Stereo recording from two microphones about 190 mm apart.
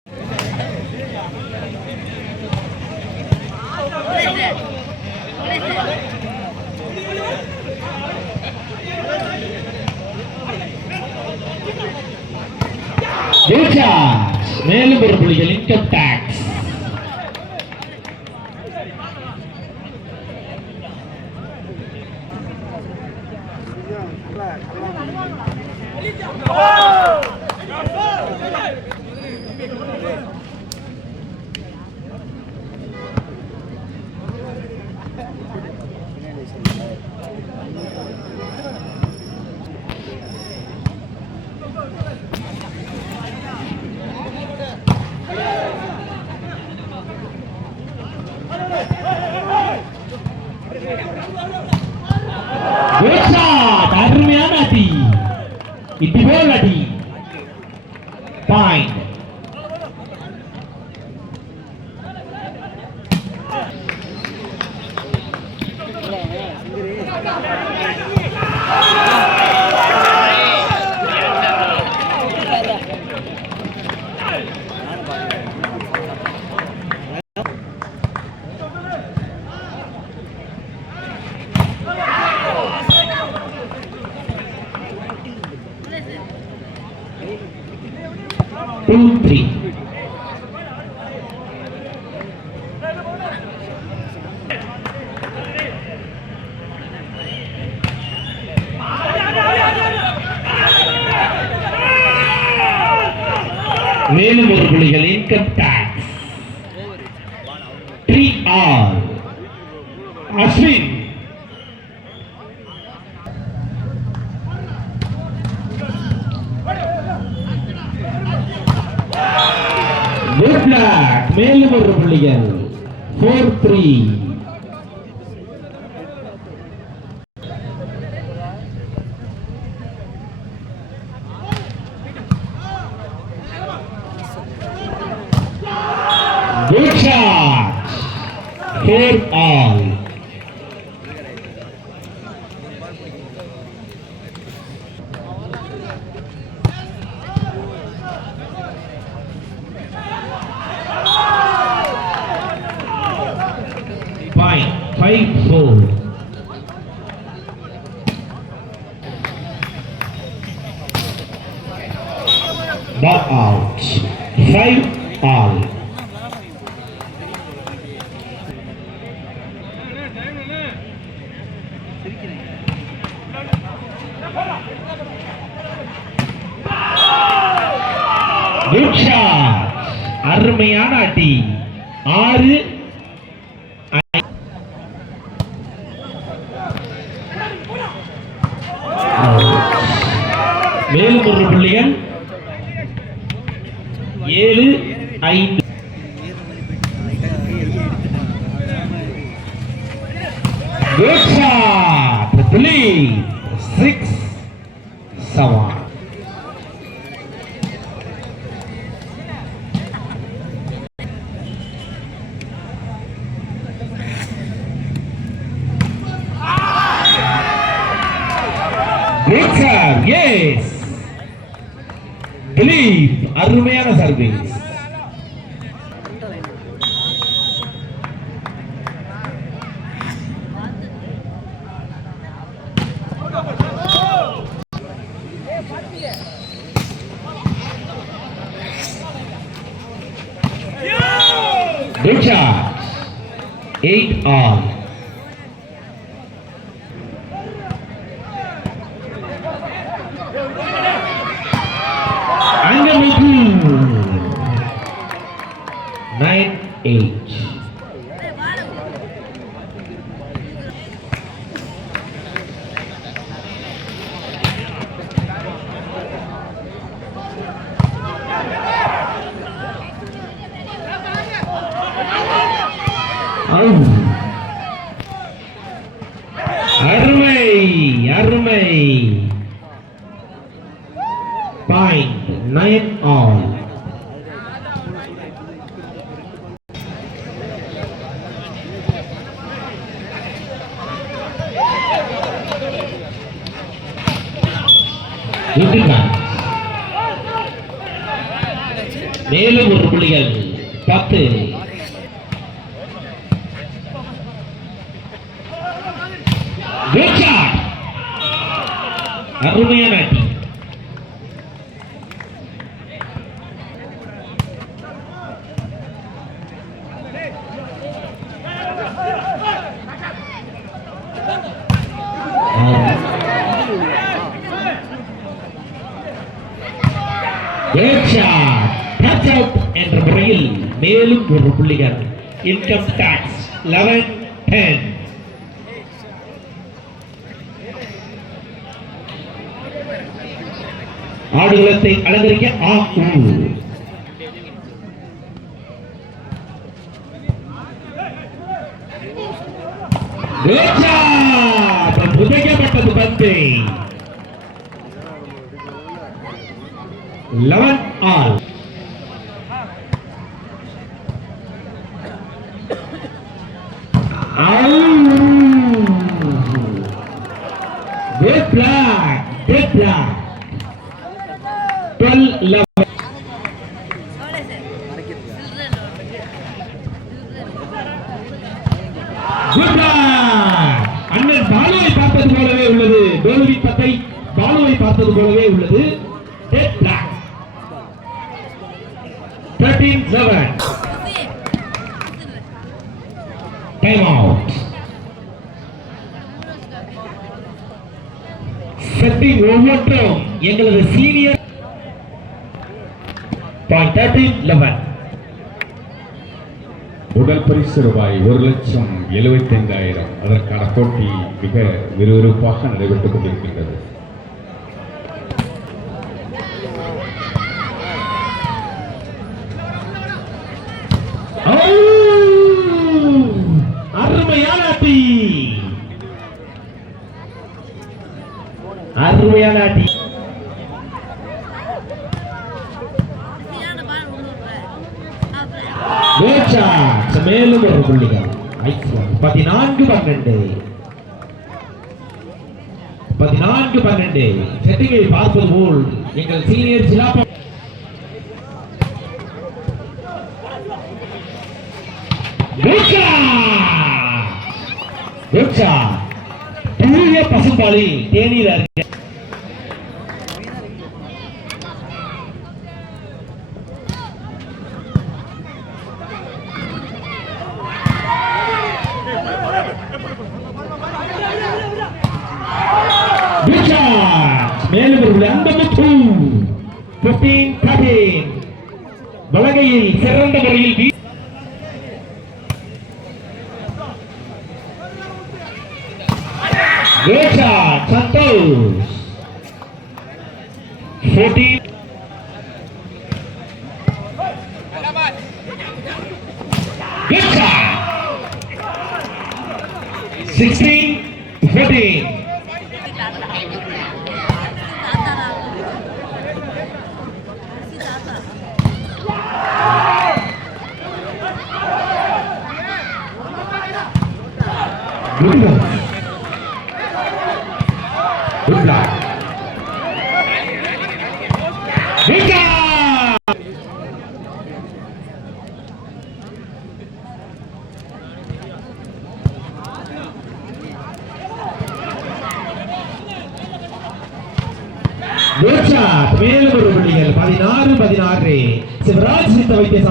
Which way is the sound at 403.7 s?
90° right.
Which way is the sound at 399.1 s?
75° right (ahead or behind).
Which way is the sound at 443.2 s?
90° right.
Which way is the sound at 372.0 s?
90° right.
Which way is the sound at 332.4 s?
60° right (ahead or behind).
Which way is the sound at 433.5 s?
90° right.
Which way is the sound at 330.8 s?
90° right.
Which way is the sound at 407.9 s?
90° right.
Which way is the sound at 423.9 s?
90° right.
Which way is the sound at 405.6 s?
70° right (ahead or behind).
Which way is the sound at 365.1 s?
85° right.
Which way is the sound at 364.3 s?
90° right.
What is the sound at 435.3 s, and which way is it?
Basketball bounce, 90° right.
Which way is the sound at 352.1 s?
75° right (ahead or behind).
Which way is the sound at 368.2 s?
90° right.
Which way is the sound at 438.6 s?
85° right.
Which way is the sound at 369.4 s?
90° right.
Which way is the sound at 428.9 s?
90° right.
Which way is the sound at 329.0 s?
85° right.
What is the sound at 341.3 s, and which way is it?
A man's voice, 60° right (ahead or behind).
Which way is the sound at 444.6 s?
80° right.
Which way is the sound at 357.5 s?
90° right.